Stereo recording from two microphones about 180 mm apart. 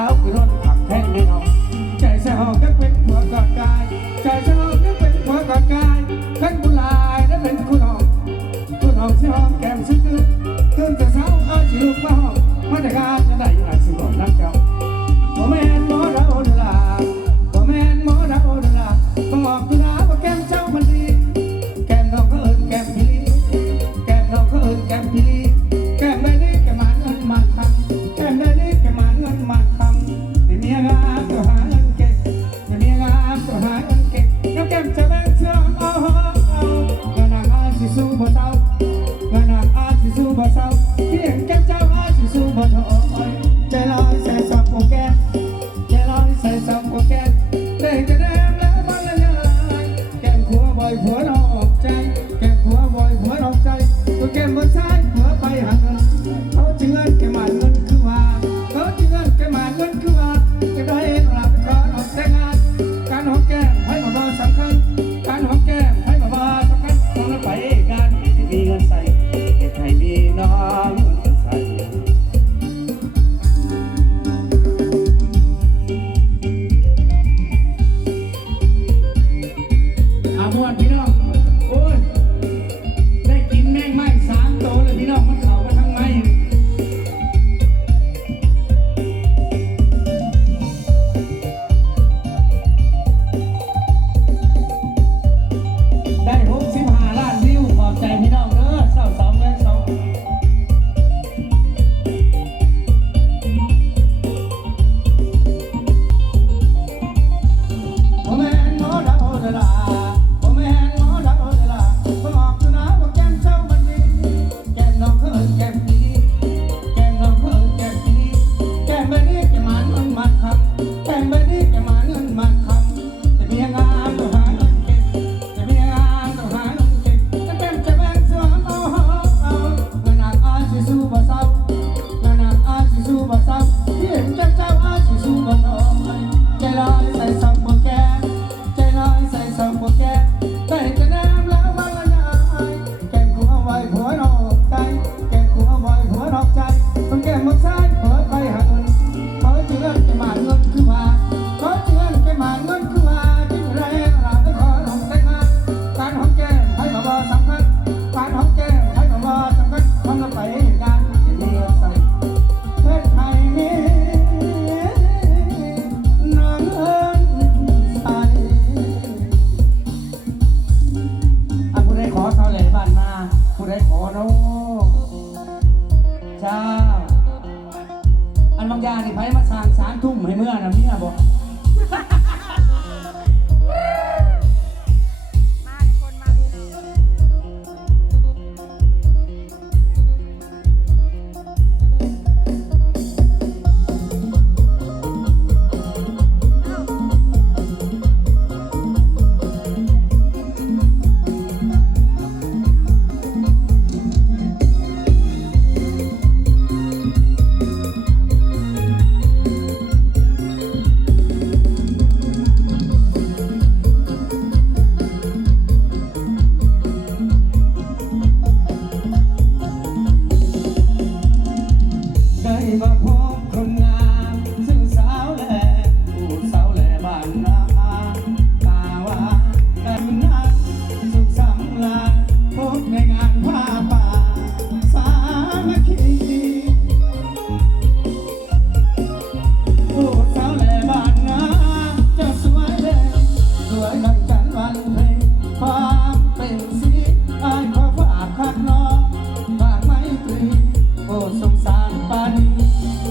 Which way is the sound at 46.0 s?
45° right (ahead or behind).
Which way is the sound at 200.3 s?
65° right (ahead or behind).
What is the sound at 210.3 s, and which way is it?
Music, 75° right (ahead or behind).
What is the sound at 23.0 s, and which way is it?
Music, 55° right (ahead or behind).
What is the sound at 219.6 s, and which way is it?
Music, 30° right (ahead or behind).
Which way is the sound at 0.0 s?
45° right (ahead or behind).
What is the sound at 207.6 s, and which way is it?
Organ, 65° right (ahead or behind).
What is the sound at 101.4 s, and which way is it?
Music, 45° right (ahead or behind).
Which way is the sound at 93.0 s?
40° right (ahead or behind).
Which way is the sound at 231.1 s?
45° right (ahead or behind).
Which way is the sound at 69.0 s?
50° right (ahead or behind).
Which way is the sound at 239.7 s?
45° right (ahead or behind).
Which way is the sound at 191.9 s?
35° right (ahead or behind).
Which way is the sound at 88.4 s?
40° right (ahead or behind).